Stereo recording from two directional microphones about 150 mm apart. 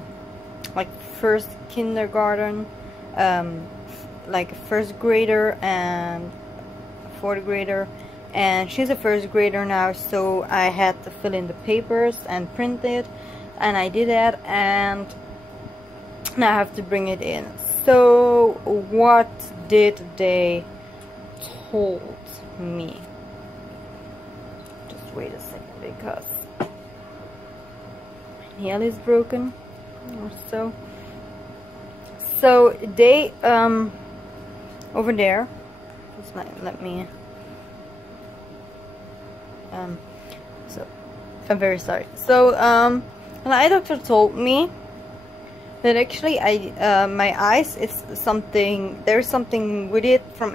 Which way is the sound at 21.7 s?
5° right (ahead or behind).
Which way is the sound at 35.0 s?
5° left (ahead or behind).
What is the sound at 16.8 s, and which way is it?
A woman's voice, 10° right (ahead or behind).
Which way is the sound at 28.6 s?
10° right (ahead or behind).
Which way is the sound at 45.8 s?
Centre (ahead or behind).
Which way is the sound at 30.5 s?
5° right (ahead or behind).